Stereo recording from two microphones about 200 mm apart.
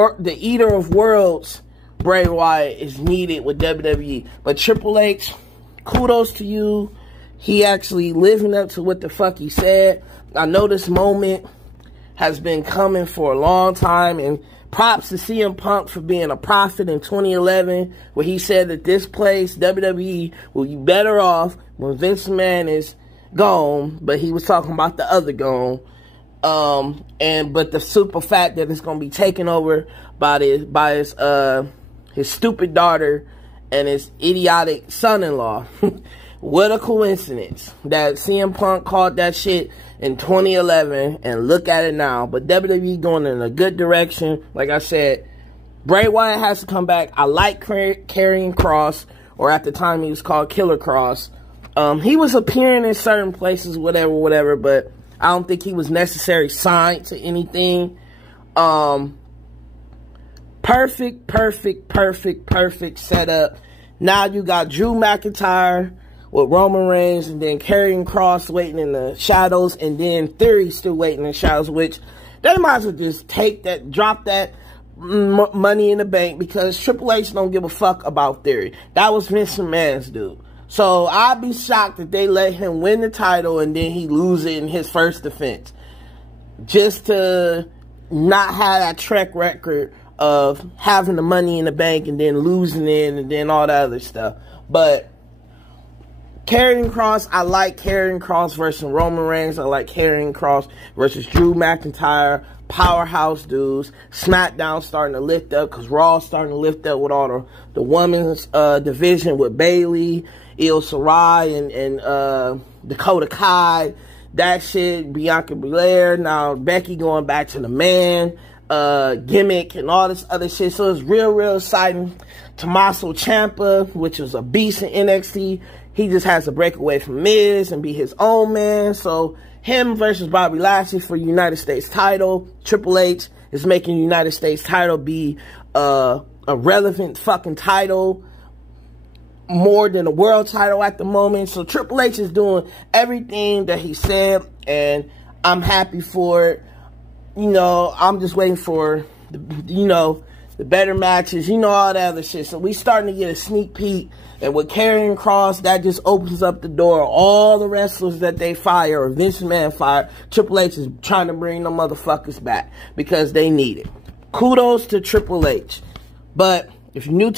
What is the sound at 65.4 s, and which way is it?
A woman's voice, 5° right (ahead or behind).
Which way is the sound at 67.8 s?
25° right (ahead or behind).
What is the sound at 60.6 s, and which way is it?
A woman's voice, 5° right (ahead or behind).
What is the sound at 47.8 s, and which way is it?
Speech, 25° right (ahead or behind).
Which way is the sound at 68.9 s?
20° left (ahead or behind).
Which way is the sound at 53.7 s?
20° right (ahead or behind).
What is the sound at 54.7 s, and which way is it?
Speech, 15° left (ahead or behind).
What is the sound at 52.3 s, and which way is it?
Speech, 15° left (ahead or behind).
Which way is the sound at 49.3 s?
20° left (ahead or behind).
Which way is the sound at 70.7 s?
20° right (ahead or behind).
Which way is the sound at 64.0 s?
5° left (ahead or behind).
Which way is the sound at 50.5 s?
10° right (ahead or behind).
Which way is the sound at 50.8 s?
25° right (ahead or behind).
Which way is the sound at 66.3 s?
35° left (ahead or behind).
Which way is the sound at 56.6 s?
20° right (ahead or behind).